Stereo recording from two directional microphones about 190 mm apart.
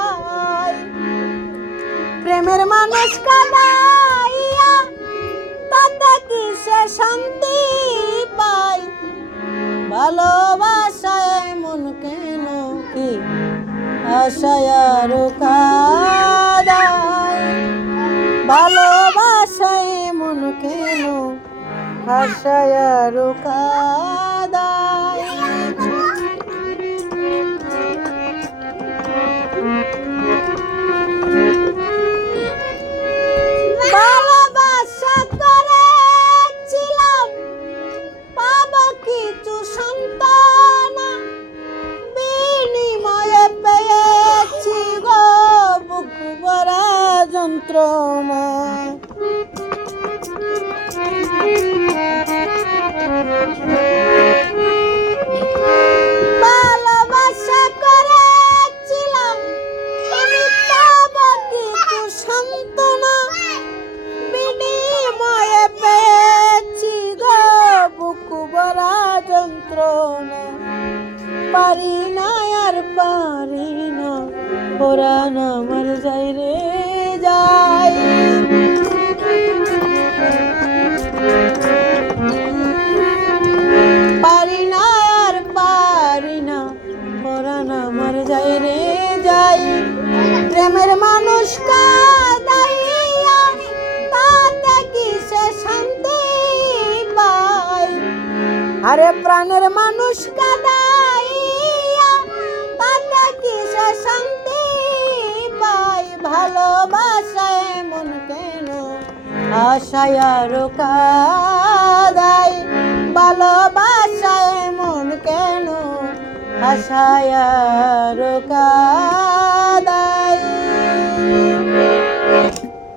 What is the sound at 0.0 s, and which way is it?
Music, 15° left (ahead or behind).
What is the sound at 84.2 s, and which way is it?
Music, 15° left (ahead or behind).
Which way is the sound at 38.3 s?
15° left (ahead or behind).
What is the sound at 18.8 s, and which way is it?
Child singing, 15° left (ahead or behind).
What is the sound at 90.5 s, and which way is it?
Child singing, 15° left (ahead or behind).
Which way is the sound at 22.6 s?
10° right (ahead or behind).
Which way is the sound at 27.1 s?
30° left (ahead or behind).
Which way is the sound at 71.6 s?
10° left (ahead or behind).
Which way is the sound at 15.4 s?
10° left (ahead or behind).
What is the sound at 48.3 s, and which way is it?
Music, 15° left (ahead or behind).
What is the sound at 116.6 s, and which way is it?
Music, 15° left (ahead or behind).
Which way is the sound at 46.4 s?
15° left (ahead or behind).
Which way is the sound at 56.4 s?
15° left (ahead or behind).